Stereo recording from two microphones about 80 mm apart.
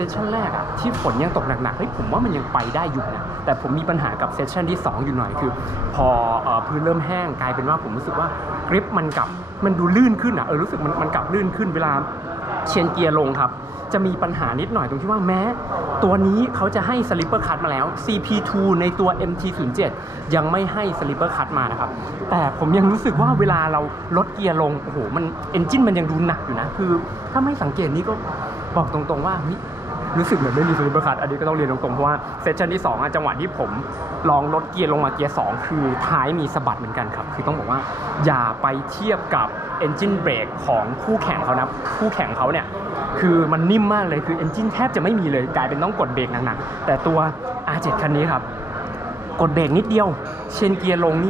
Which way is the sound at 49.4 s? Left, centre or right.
Right.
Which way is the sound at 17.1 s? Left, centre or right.
Right.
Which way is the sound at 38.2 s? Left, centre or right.
Right.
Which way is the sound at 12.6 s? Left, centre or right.
Right.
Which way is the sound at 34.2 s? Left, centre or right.
Right.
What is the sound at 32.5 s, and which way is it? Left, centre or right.
A man's voice, right.